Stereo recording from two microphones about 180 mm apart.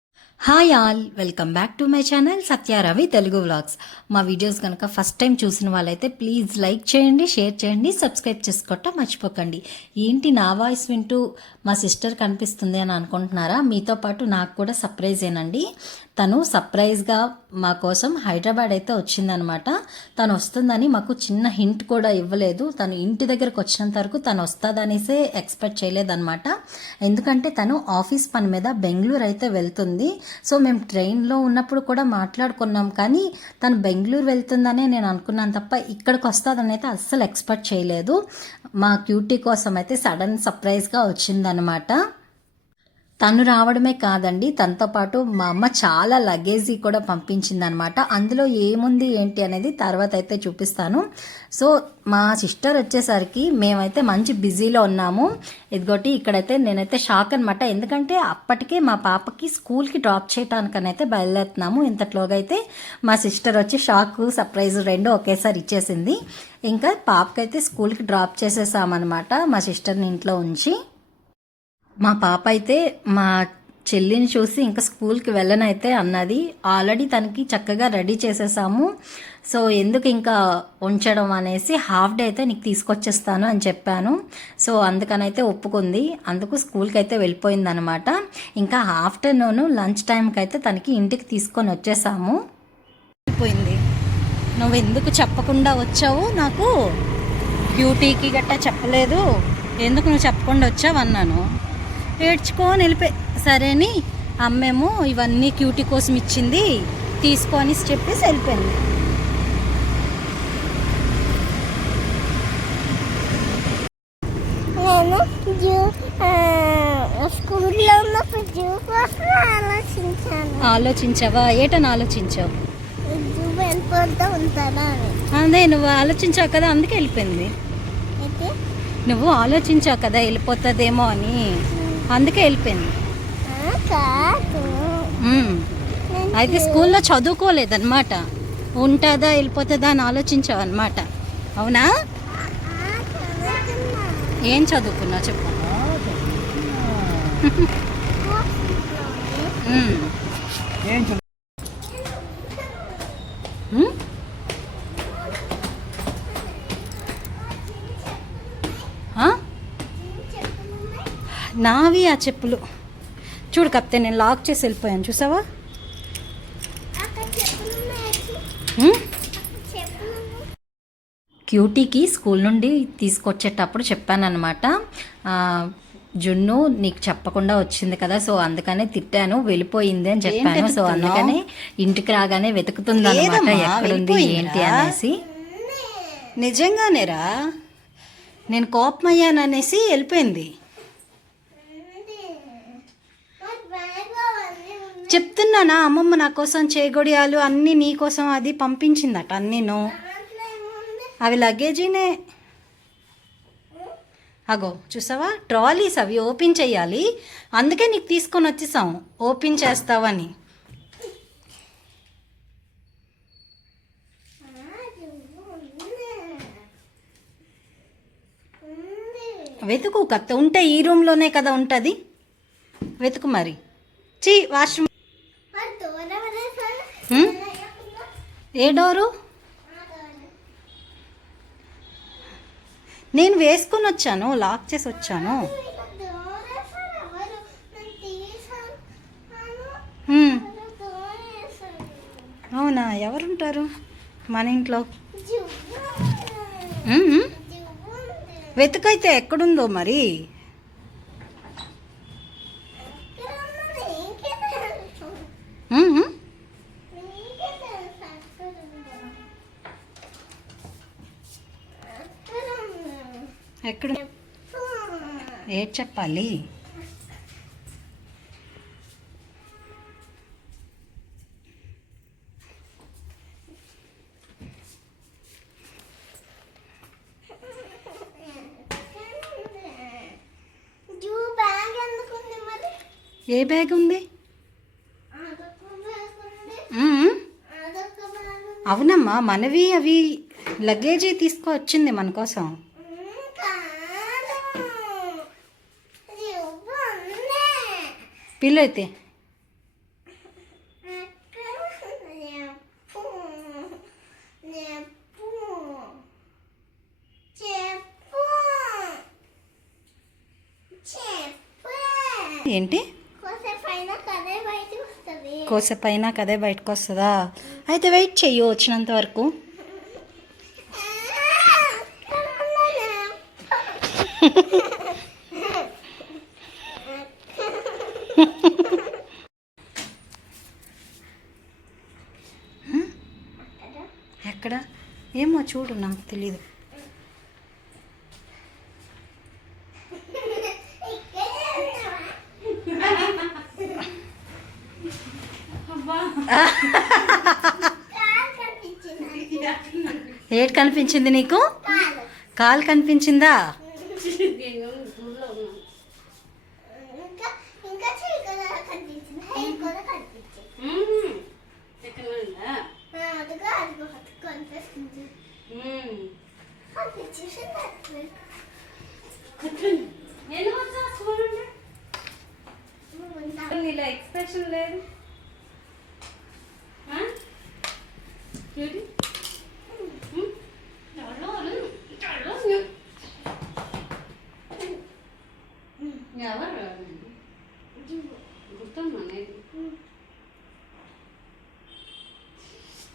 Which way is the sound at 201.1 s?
10° right (ahead or behind).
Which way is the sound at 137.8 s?
20° left (ahead or behind).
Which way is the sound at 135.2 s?
Centre (ahead or behind).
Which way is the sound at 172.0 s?
10° left (ahead or behind).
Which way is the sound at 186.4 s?
Centre (ahead or behind).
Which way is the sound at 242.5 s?
15° right (ahead or behind).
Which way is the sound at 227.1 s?
5° right (ahead or behind).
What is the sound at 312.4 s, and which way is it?
A child's voice, 5° right (ahead or behind).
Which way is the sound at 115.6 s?
20° right (ahead or behind).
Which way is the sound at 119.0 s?
15° right (ahead or behind).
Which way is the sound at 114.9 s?
30° right (ahead or behind).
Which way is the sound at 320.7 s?
15° right (ahead or behind).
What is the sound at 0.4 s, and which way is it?
A woman's voice, 50° left (ahead or behind).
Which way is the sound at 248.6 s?
5° right (ahead or behind).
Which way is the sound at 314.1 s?
30° right (ahead or behind).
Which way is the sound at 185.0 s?
5° left (ahead or behind).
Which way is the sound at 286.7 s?
5° right (ahead or behind).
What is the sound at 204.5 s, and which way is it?
A woman's voice, 5° right (ahead or behind).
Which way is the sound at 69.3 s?
15° left (ahead or behind).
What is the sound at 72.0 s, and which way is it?
A woman's voice, 15° left (ahead or behind).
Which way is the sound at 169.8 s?
5° left (ahead or behind).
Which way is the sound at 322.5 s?
Centre (ahead or behind).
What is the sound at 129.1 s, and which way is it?
Speech, centre (ahead or behind).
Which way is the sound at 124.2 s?
15° right (ahead or behind).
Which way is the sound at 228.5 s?
5° right (ahead or behind).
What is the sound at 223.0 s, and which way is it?
A woman's voice, centre (ahead or behind).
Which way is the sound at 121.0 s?
Centre (ahead or behind).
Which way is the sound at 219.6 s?
5° left (ahead or behind).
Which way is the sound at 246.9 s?
5° right (ahead or behind).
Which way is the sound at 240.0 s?
5° right (ahead or behind).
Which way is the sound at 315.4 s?
5° right (ahead or behind).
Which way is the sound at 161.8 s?
Centre (ahead or behind).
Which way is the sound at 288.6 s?
10° right (ahead or behind).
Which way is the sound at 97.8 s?
Centre (ahead or behind).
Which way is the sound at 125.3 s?
Centre (ahead or behind).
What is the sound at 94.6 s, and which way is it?
A woman's voice, 5° left (ahead or behind).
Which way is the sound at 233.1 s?
5° right (ahead or behind).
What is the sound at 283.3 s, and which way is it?
Speech, centre (ahead or behind).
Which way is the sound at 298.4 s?
Centre (ahead or behind).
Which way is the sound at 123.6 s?
25° right (ahead or behind).